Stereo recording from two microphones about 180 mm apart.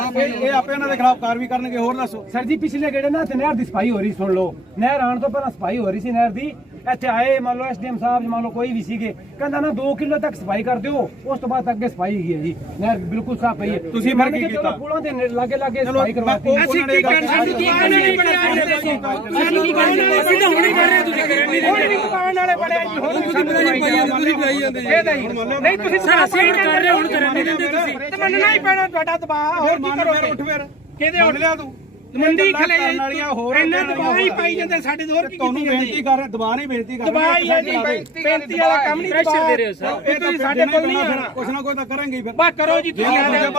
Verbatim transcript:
ਇਹ ਆਪੇ ਇਹਨਾਂ ਦੇ ਖਿਲਾਫ ਕਾਰਵਾਈ ਕਰਨਗੇ। ਹੋਰ ਦੱਸੋ ਸਰ ਜੀ, ਪਿਛਲੇ ਗੇੜੇ ਨਾ ਨਹਿਰ ਦੀ ਸਫਾਈ ਹੋ ਰਹੀ, ਸੁਣ ਲਓ, ਨਹਿਰ ਆਉਣ ਤੋਂ ਪਹਿਲਾਂ ਸਫਾਈ ਹੋ ਰਹੀ ਸੀ ਨਹਿਰ ਦੀ। ਇੱਥੇ ਆਏ ਮੰਨ ਲਓ ਐਸਡੀਐਮ ਸਾਹਿਬ, ਮੰਨ ਲਓ ਕੋਈ ਵੀ ਸੀਗੇ, ਕਹਿੰਦਾ ਨਾ ਦੋ ਕਿਲੋ ਤੱਕ ਸਫਾਈ ਕਰ ਦਿਓ, ਉਸ ਤੋਂ ਬਾਅਦ ਅੱਗੇ ਸਫਾਈ ਹੈਗੀ ਹੈ ਜੀ, ਨਹਿਰ ਬਿਲਕੁਲ ਸਾਫ਼ ਪਈ ਹੈ। ਤੁਸੀਂ ਫਿਰ ਕੀ ਕੀਤਾ? ਪੁਲਾਂ ਦੇ ਲਾਗੇ ਲਾਗੇ ਸਫਾਈ ਕਰਵਾਤੀ। ਅਸੀਂ ਕੀ ਕਰ ਸਕਦੇ? ਕੀ ਨਹੀਂ ਬਣਿਆ ਅਸੀਂ ਕੀ ਕਰ ਰਹੇ? ਅਸੀਂ ਤਾਂ ਹੁਣ ਹੀ ਕਰ ਰਹੇ, ਤੁਸੀਂ ਹੁਣ ਵੀ ਦੁਕਾਨ ਵਾਲੇ ਬੜੇ ਜੀ, ਹੁਣ ਤੁਸੀਂ ਤੁਸੀਂ ਬਣਾਈ ਜਾਂਦੇ ਜੀ। ਇਹ ਨਹੀਂ ਤੁਸੀਂ ਸਰ ਅਸੀਂ ਕਰ ਰਹੇ, ਹੁਣ ਕਰਨ ਨਹੀਂ ਦਿੰਦੇ ਤੁਸੀਂ, ਤੇ ਮੰਨਣਾ ਹੀ ਪੈਣਾ ਤੁਹਾਡਾ ਦਬਾਅ। ਹੋਰ ਕੀ ਕਰੋਗੇ? ਉੱਠ ਫਿਰ ਕਿਹਦੇ ਉੱਠ ਲਿਆ ਤੂੰ? ਮੰਡੀ ਖਲੇ ਹੋਰ ਇੰਨਾ ਦਬਾਅ ਹੀ ਪਾਈ ਜਾਂਦੇ ਸਾਡੇ। ਹੋਰ ਕੀ ਤੁਹਾਨੂੰ ਬੇਨਤੀ ਕਰ ਰਹੇ, ਦਬਾਅ ਨਹੀਂ ਬੇਨਤੀ ਕਰ ਰਹੇ, ਦਬਾਅ ਹੀ ਹੈ ਜੀ, ਬੇਨਤੀ ਵਾਲਾ ਕੰਮ ਨਹੀਂ, ਪ੍ਰੈਸ਼ਰ ਦੇ ਰਹੇ ਹੋ ਸਰ। ਇਹ ਤੁਸੀਂ ਸਾਡੇ ਕੋਲ ਨਹੀਂ ਆਣਾ, ਕੁਛ ਨਾ ਕੋਈ ਤਾਂ ਕਰਾਂਗੇ ਫਿਰ। ਬਸ ਕਰੋ ਜੀ ਤੁਸੀਂ।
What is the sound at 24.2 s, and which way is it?
Speech, 65° left (ahead or behind).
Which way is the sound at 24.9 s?
5° left (ahead or behind).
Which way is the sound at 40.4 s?
20° left (ahead or behind).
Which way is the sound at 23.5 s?
75° left (ahead or behind).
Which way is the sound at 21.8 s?
65° left (ahead or behind).